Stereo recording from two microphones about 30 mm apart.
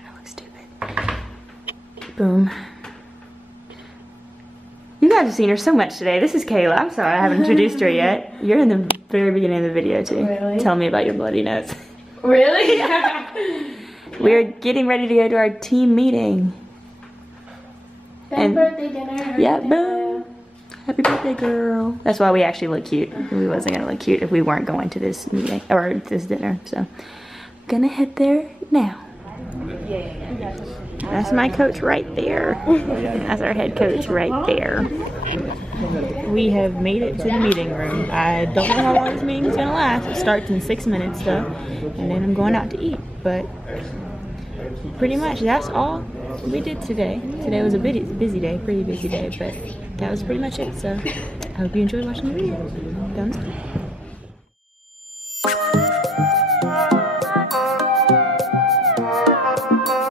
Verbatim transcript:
I look stupid. Boom. You guys have seen her so much today. This is Kayla. I'm sorry I haven't introduced her yet. You're in the very beginning of the video too. Really? Tell me about your bloody nose. Really? We're getting ready to go to our team meeting. Happy and, birthday dinner. Yeah, boom. Happy birthday, girl. That's why we actually look cute. We wasn't gonna look cute if we weren't going to this meeting or this dinner. So, gonna head there now. That's my coach right there. That's our head coach right there. We have made it to the meeting room. I don't know how long this meeting is gonna last. It starts in six minutes though, and then I'm going out to eat. But pretty much that's all we did today. Today was a busy, busy day, pretty busy day, but that was pretty much it. So I hope you enjoyed watching the video. Thumbs up.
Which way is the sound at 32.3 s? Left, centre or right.
Centre.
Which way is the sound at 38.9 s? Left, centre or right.
Left.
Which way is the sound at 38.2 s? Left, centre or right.
Left.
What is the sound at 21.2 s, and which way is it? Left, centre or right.
A woman's voice, centre.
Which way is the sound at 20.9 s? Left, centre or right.
Left.